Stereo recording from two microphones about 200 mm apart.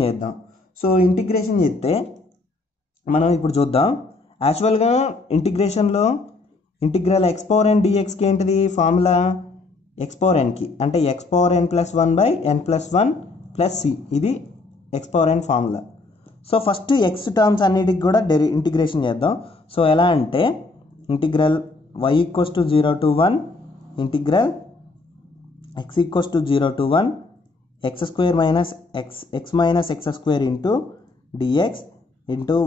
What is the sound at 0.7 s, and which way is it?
Speech, 45° left (ahead or behind).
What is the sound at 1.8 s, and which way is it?
Speech, 30° left (ahead or behind).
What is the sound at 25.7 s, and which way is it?
Speech, 20° left (ahead or behind).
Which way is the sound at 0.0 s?
30° left (ahead or behind).